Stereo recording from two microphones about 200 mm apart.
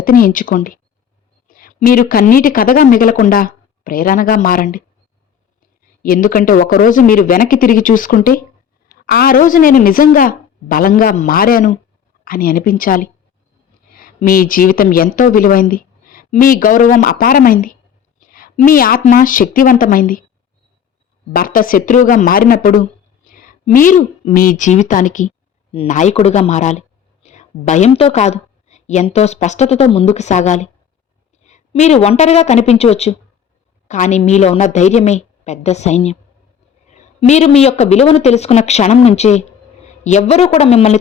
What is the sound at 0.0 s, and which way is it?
Speech, 45° left (ahead or behind).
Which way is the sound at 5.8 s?
45° left (ahead or behind).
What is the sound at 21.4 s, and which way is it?
A woman's voice, 45° left (ahead or behind).